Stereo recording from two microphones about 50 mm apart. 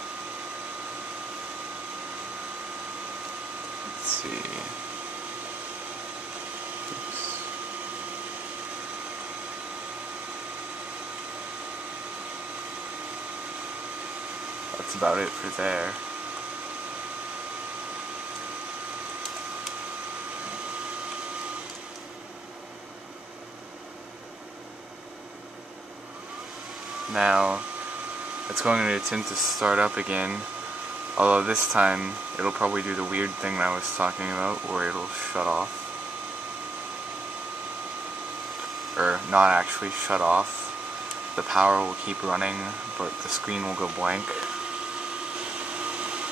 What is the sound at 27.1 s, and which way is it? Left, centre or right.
Speech, centre.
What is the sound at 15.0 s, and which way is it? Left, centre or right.
Speech, centre.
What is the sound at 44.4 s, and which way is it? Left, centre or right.
Vacuum cleaner, right.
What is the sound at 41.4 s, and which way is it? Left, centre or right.
Speech, centre.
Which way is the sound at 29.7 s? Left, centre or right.
Right.